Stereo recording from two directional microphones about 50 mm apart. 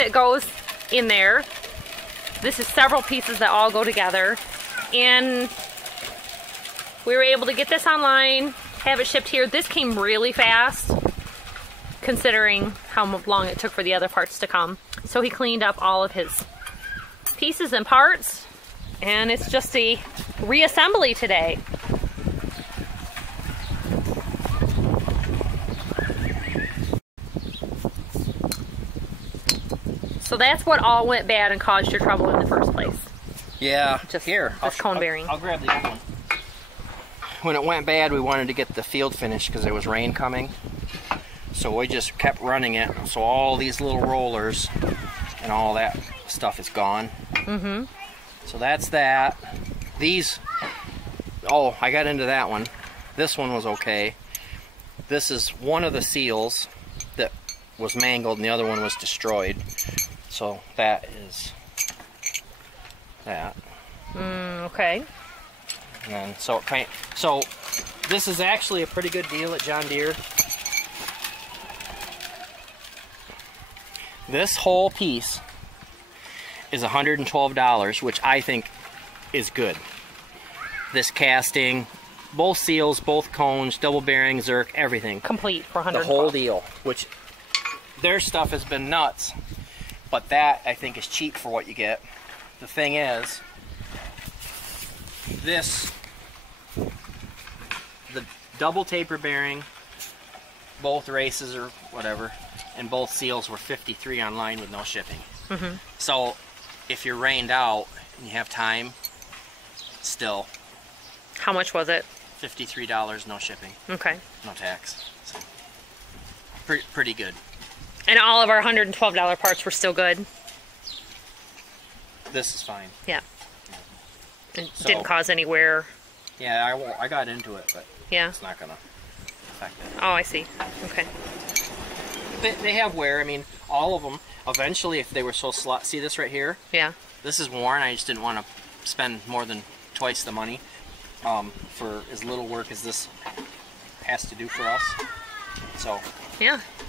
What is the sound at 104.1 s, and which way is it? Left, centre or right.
Speech, right.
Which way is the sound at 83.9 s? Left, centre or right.
Right.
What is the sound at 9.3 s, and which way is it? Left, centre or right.
Speech, centre.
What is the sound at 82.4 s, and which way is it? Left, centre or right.
Speech, right.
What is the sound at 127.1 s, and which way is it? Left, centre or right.
Speech, right.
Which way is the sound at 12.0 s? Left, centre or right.
Left.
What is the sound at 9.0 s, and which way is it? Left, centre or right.
Speech, left.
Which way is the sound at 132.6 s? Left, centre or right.
Centre.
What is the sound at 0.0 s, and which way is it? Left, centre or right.
Speech, centre.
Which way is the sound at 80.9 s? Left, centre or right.
Centre.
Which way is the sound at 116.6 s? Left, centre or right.
Centre.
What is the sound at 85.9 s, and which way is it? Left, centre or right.
Speech, right.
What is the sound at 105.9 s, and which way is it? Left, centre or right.
Speech, centre.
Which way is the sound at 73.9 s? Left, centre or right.
Right.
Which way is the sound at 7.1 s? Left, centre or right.
Left.